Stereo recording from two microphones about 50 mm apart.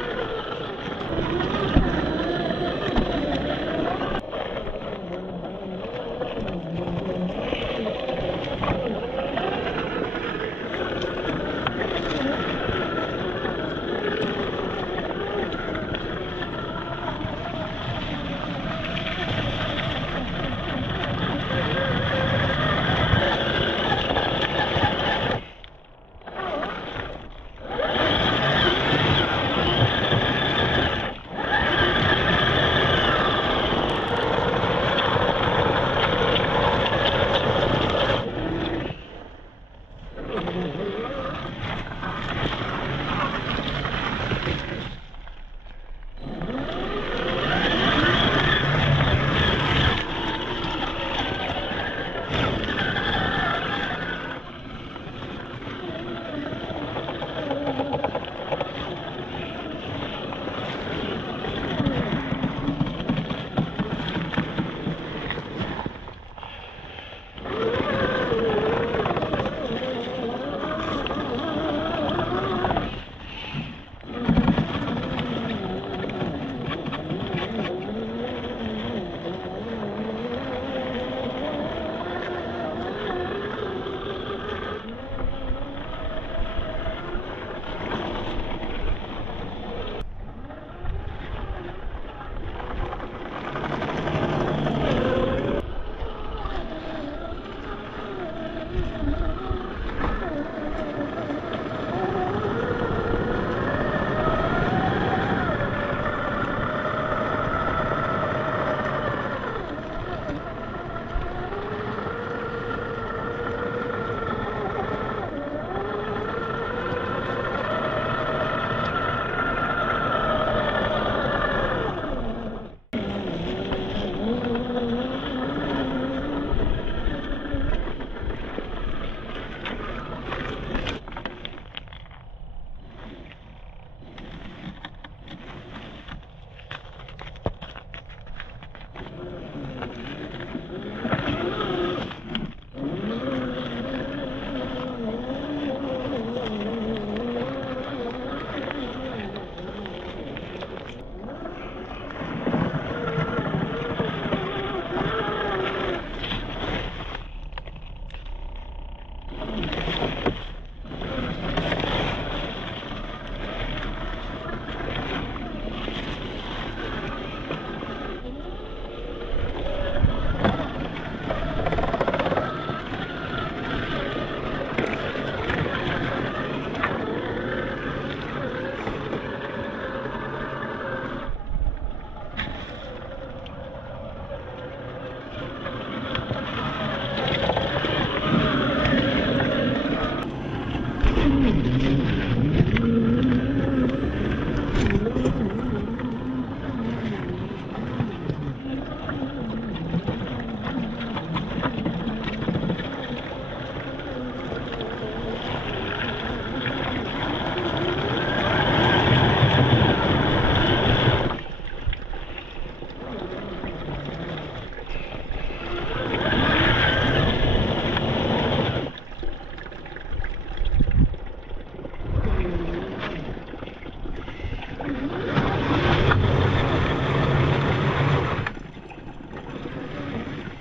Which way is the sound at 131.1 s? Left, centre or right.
Left.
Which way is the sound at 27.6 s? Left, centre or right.
Left.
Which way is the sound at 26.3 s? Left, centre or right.
Left.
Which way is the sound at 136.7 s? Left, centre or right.
Left.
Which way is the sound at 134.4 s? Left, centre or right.
Centre.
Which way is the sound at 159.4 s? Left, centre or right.
Left.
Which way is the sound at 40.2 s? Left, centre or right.
Centre.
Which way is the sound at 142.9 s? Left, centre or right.
Left.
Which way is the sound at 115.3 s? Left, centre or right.
Centre.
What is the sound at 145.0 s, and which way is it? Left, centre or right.
Vehicle, left.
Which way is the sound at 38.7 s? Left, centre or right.
Left.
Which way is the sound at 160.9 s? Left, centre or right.
Left.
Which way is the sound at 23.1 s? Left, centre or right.
Left.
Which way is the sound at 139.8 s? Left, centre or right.
Left.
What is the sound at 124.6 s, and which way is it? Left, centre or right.
Vehicle, left.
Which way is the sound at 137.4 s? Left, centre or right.
Left.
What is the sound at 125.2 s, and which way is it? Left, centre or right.
Vehicle, left.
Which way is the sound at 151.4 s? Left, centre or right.
Left.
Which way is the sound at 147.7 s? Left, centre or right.
Left.